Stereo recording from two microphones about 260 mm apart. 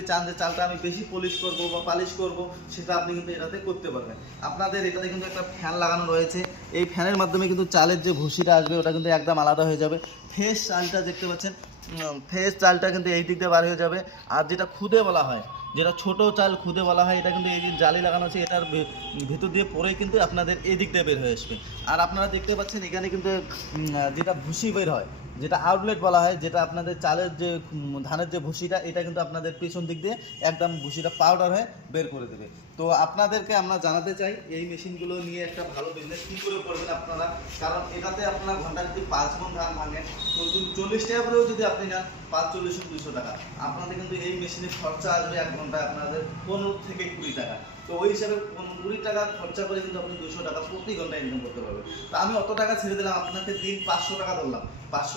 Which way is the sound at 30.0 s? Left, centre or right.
Left.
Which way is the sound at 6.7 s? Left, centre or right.
Centre.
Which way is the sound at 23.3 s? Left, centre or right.
Centre.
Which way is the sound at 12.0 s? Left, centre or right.
Centre.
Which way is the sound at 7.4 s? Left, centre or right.
Centre.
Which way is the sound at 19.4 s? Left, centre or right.
Right.